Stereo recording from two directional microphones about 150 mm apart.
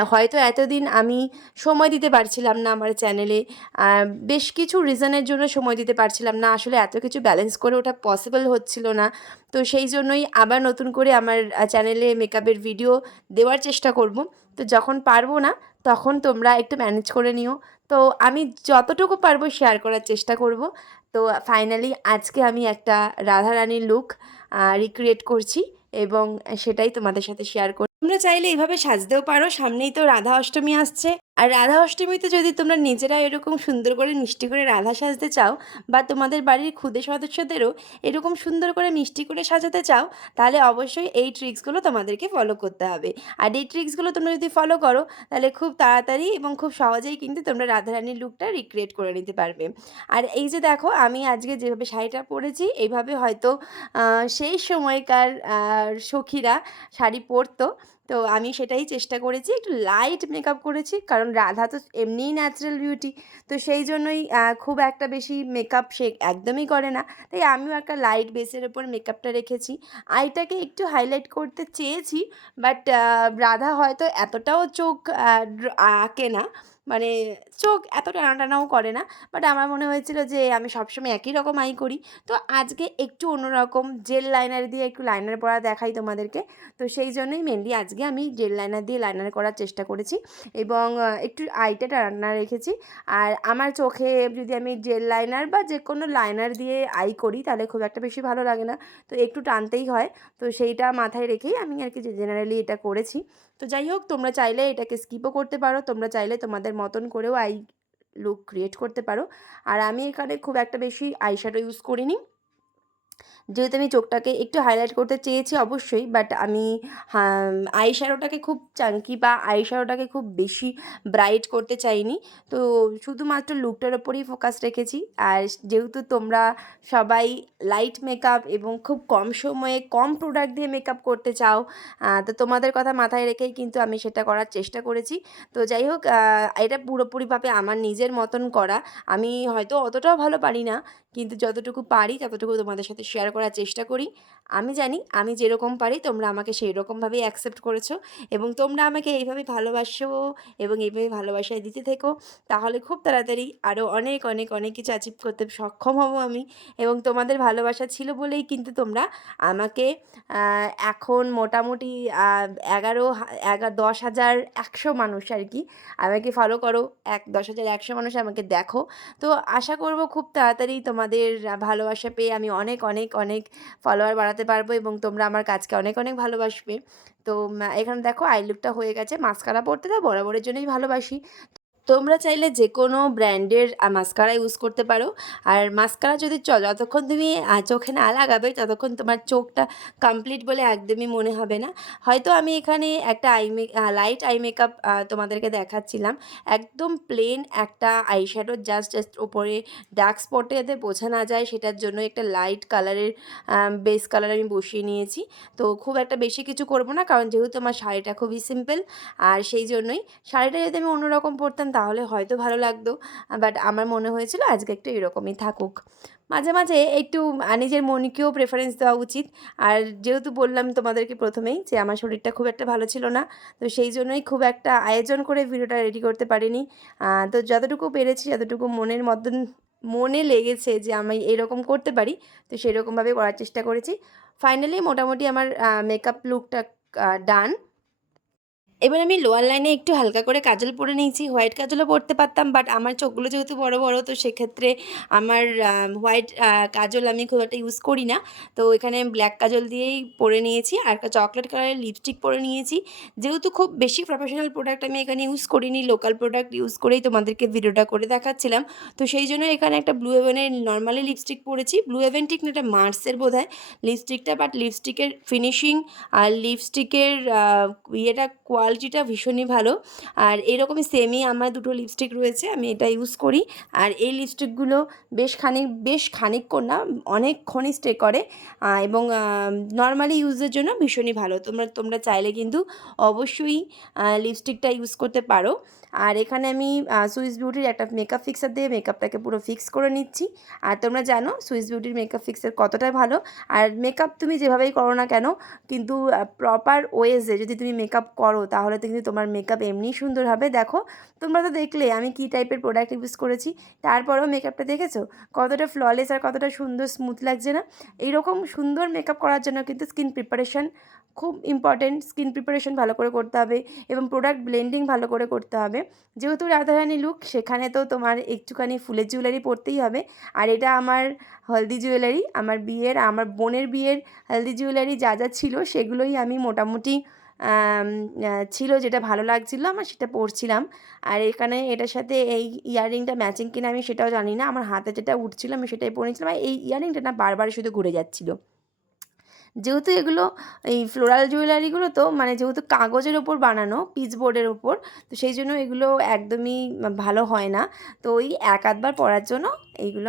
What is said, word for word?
হয়তো এতদিন আমি সময় দিতে পারছিলাম না আমার চ্যানেলে, বেশ কিছু রিজনের জন্য সময় দিতে পারছিলাম না, আসলে এত কিছু ব্যালেন্স করে ওটা পসিবল হচ্ছিল না। তো সেই জন্যই আবার নতুন করে আমার চ্যানেলে মেকআপের ভিডিও দেওয়ার চেষ্টা করব। তো যখন পারবো না তখন তোমরা একটু ম্যানেজ করে নিও। তো আমি যতটুকু পারবো শেয়ার করার চেষ্টা করব। তো ফাইনালি আজকে আমি একটা রাধারানীর লুক রিক্রিয়েট করছি এবং সেটাই তোমাদের সাথে শেয়ার করব। তোমরা চাইলে এইভাবে সাজতেও পারো, সামনেই তো রাধা অষ্টমী আসছে। আর রাধা অষ্টমীতে যদি তোমরা নিজেরা এরকম সুন্দর করে মিষ্টি করে রাধা সাজতে চাও বা তোমাদের বাড়ির ক্ষুদে সদস্যদেরও এরকম সুন্দর করে মিষ্টি করে সাজাতে চাও, তাহলে অবশ্যই এই ট্রিক্সগুলো তোমাদেরকে ফলো করতে হবে। আর এই ট্রিক্সগুলো তোমরা যদি ফলো করো তাহলে খুব তাড়াতাড়ি এবং খুব সহজেই কিন্তু তোমরা রাধারানীর লুকটা রিক্রিয়েট করে নিতে পারবে। আর এই যে দেখো আমি আজকে যেভাবে শাড়িটা পরেছি, এইভাবে হয়তো সেই সময়কার সখীরা শাড়ি পরতো, তো আমি সেটাই চেষ্টা করেছি, একটু লাইট মেকআপ করেছি, কারণ রাধা তো এমনিই ন্যাচারাল বিউটি, তো সেই জন্যই খুব একটা বেশি মেকআপ সে একদমই করে না, তাই আমিও একটা লাইট বেসের ওপর মেকআপটা রেখেছি। আইটাকে একটু হাইলাইট করতে চেয়েছি, বাট রাধা হয়তো এতটাও চোখ আঁকে না, মানে চোখ এত টানা টানাও করে না, বাট আমার মনে হয়েছিল যে আমি সবসময় একই রকম আই করি, তো আজকে একটু অন্যরকম জেল লাইনার দিয়ে একটু লাইনার পরা দেখাই তোমাদেরকে। তো সেই জন্যই মেনলি আজকে আমি জেল লাইনার দিয়ে লাইনার করার চেষ্টা করেছি এবং একটু আইটা টানা রেখেছি। আর আমার চোখে যদি আমি জেল লাইনার বা যে কোনো লাইনার দিয়ে আই করি তাহলে খুব একটা বেশি ভালো লাগে না, তো একটু টানতেই হয়, তো সেইটা মাথায় রেখেই আমি আর কি জেনারেলি এটা করেছি। তো যাই হোক, তোমরা চাইলে এটাকে স্কিপও করতে পারো, তোমরা চাইলে তোমাদের মতন করেও আই লুক ক্রিয়েট করতে পারো। আর আমি এখানে খুব একটা বেশি আইশ্যাডো ইউজ করিনি, যেহেতু আমি চোখটাকে একটু হাইলাইট করতে চেয়েছি অবশ্যই, বাট আমি আইশ্যাডোটাকে খুব চাঙ্কি বা আইশ্যাডোটাকে খুব বেশি ব্রাইট করতে চাইনি, তো শুধুমাত্র লুকটার ওপরেই ফোকাস রেখেছি। আর যেহেতু তোমরা সবাই লাইট মেকআপ এবং খুব কম সময়ে কম প্রোডাক্ট দিয়ে মেকআপ করতে চাও, তো তোমাদের কথা মাথায় রেখেই কিন্তু আমি সেটা করার চেষ্টা করেছি। তো যাই হোক, এটা পুরোপুরিভাবে আমার নিজের মতন করা, আমি হয়তো অতটাও ভালো পারি না, কিন্তু যতটুকু পারি ততটুকু তোমাদের সাথে শেয়ার করার চেষ্টা করি। আমি জানি আমি যেরকম পারি তোমরা আমাকে সেই রকমভাবেই অ্যাকসেপ্ট করেছো এবং তোমরা আমাকে এইভাবে ভালোবাসো এবং এইভাবে ভালোবাসায় দিতে থেকো, তাহলে খুব তাড়াতাড়ি আরও অনেক অনেক অনেক কিছু অ্যাচিভ করতে সক্ষম হব আমি। এবং তোমাদের ভালোবাসা ছিল বলেই কিন্তু তোমরা আমাকে এখন মোটামুটি এগারো এগারো দশ হাজার একশো মানুষ আর কি আমাকে ফলো করো, এক দশ হাজার একশো মানুষ আমাকে দেখো। তো আশা করব খুব তাড়াতাড়ি তোমাদের ভালোবাসা পেয়ে আমি অনেক অনেক অনেক ফলোয়ার বাড়াতে পারবো এবং তোমরা আমার কাজকে অনেক অনেক ভালোবাসবে। তো এখানে দেখো আই লুকটা হয়ে গেছে, মাস্কারা পরতে তো বরাবরের জন্যই ভালোবাসি, তোমরা চাইলে যে কোনো ব্র্যান্ডের মাস্কারা ইউজ করতে পারো। আর মাস্কারা যদি চলো যতক্ষণ তুমি চোখে না লাগাবে ততক্ষণ তোমার চোখটা কমপ্লিট বলে একদমই মনে হবে না। হয়তো আমি এখানে একটা I make light eye makeup তোমাদেরকে দেখাচ্ছিলাম, একদম প্লেন একটা আইশ্যাডো, জাস্ট জাস্ট ওপরে ডার্ক স্পটে যাতে বোঝা না যায় সেটার জন্য একটা লাইট কালারের বেস কালার আমি বসিয়ে নিয়েছি। তো খুব একটা বেশি কিছু করব না, কারণ যেহেতু আমার শাড়িটা খুবই সিম্পল, আর সেই জন্যই শাড়িটা যদি আমি অন্যরকম পরতাম তাহলে হয়তো ভালো লাগতো, বাট আমার মনে হয়েছিল আজকে একটু এরকমই থাকুক। মাঝে মাঝে একটু নিজের মনকেও প্রেফারেন্স দেওয়া উচিত। আর যেহেতু বললাম তোমাদেরকে প্রথমেই যে আমার শরীরটা খুব একটা ভালো ছিল না, তো সেই জন্যই খুব একটা আয়োজন করে ভিডিওটা রেডি করতে পারিনি। তো যতটুকু পেরেছি, যতটুকু মনের মতন মনে লেগেছে যে আমি এরকম করতে পারি, তো সেরকমভাবে করার চেষ্টা করেছি। ফাইনালি মোটামুটি আমার মেকআপ লুকটা ডান। এবার আমি লোয়ার লাইনে একটু হালকা করে কাজল পরে নিয়েছি। হোয়াইট কাজলও পরতে পারতাম, বাট আমার চোখগুলো যেহেতু বড় বড়, তো সেক্ষেত্রে আমার হোয়াইট কাজল আমি খুব একটা ইউজ করি না। তো এখানে ব্ল্যাক কাজল দিয়েই পরে নিয়েছি, আর একটা চকলেট কালারের লিপস্টিক পরে নিয়েছি। যেহেতু খুব বেশি প্রফেশনাল প্রোডাক্ট আমি এখানে ইউজ করিনি, লোকাল প্রোডাক্ট ইউজ করেই তোমাদেরকে ভিডিওটা করে দেখাচ্ছিলাম। তো সেই জন্য এখানে একটা ব্লু হেভেনের নর্মালি লিপস্টিক পরেছি। ব্লু হেভেন ঠিক না, এটা মার্সের বোধ হয় লিপস্টিকটা, বাট লিপস্টিকের ফিনিশিং আর লিপস্টিকের ইয়েটা কোয়ালিটিটা ভীষণই ভালো। আর এইরকমই সেমই আমার দুটো লিপস্টিক রয়েছে, আমি এটা ইউজ করি। আর এই লিপস্টিকগুলো বেশ খানিক বেশ খানিকক্ষণ না অনেকক্ষণই স্টে করে, এবং নর্মালি ইউজের জন্য ভীষণই ভালো। তোমরা তোমরা চাইলে কিন্তু অবশ্যই লিপস্টিকটা ইউজ করতে পারো। আর এখানে আমি সুইস বিউটির একটা মেকআপ ফিক্সার দিয়ে মেকআপটাকে পুরো ফিক্স করে নিচ্ছি। আর তোমরা জানো সুইস বিউটির মেকআপ ফিক্সার কতটা ভালো। আর মেকআপ তুমি যেভাবেই করো না কেন, কিন্তু প্রপার ওয়েজে যদি তুমি মেকআপ করো তাহলে কিন্তু তোমার মেকআপ এমনি সুন্দর হবে। দেখো তোমরা তো দেখলে আমি কী টাইপের প্রোডাক্ট ইউজ করেছি, তারপরেও মেকআপটা দেখেছো কতটা ফ্ললেস আর কতটা সুন্দর স্মুথ লাগছে না। এইরকম সুন্দর মেকআপ করার জন্য কিন্তু স্কিন প্রিপারেশান খুব ইম্পর্টেন্ট। স্কিন প্রিপারেশন ভালো করে করতে হবে এবং প্রোডাক্ট ব্লেন্ডিং ভালো করে করতে হবে। যেহেতু রাধারানী লুক, সেখানে তো তোমার একটুখানি ফুলের জুয়েলারি পরতেই হবে। আর এটা আমার হলদি জুয়েলারি, আমার বিয়ের আমার বোনের বিয়ের হলদি জুয়েলারি যা যা ছিল সেগুলোই আমি মোটামুটি ছিল যেটা ভালো লাগছিলো আমার সেটা পরছিলাম। আর এখানে এটার সাথে এই ইয়াররিংটা ম্যাচিং কিনা আমি সেটাও জানি না, আমার হাতে যেটা উঠছিলো আমি সেটাই পরেছিলাম। আর এই ইয়াররিংটা না বারবার শুধু ঘুরে যাচ্ছিলো। যেহেতু এগুলো এই ফ্লোরাল জুয়েলারিগুলো তো মানে যেহেতু কাগজের ওপর বানানো, পিচ বোর্ডের ওপর, তো সেই জন্য এগুলো একদমই ভালো হয় না। তো ওই এক আধবার পরার জন্য এইগুলো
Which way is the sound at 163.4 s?
30° right (ahead or behind).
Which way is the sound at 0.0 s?
30° right (ahead or behind).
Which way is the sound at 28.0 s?
55° right (ahead or behind).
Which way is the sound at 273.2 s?
65° right (ahead or behind).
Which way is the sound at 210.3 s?
30° right (ahead or behind).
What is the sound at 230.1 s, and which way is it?
Speech, 35° right (ahead or behind).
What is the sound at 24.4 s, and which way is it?
Speech, 35° right (ahead or behind).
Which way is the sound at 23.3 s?
30° right (ahead or behind).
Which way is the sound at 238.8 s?
50° right (ahead or behind).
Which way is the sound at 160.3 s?
25° right (ahead or behind).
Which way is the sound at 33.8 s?
50° right (ahead or behind).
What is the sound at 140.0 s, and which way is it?
A woman's voice, 30° right (ahead or behind).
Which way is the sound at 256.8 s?
45° right (ahead or behind).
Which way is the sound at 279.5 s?
20° right (ahead or behind).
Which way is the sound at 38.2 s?
30° right (ahead or behind).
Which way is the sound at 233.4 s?
20° right (ahead or behind).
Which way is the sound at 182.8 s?
20° right (ahead or behind).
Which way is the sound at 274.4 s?
25° right (ahead or behind).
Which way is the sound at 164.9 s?
15° right (ahead or behind).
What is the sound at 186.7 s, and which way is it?
A woman's voice, 35° right (ahead or behind).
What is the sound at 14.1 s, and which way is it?
A woman's voice, 25° right (ahead or behind).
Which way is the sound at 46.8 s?
35° right (ahead or behind).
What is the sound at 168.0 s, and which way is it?
Speech, 25° right (ahead or behind).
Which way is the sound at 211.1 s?
30° right (ahead or behind).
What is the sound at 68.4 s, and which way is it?
A woman's voice, 40° right (ahead or behind).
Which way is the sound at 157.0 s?
30° right (ahead or behind).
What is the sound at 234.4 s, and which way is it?
A woman's voice, 40° right (ahead or behind).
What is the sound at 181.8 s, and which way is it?
Speech, 40° right (ahead or behind).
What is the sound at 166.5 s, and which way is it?
Speech, 35° right (ahead or behind).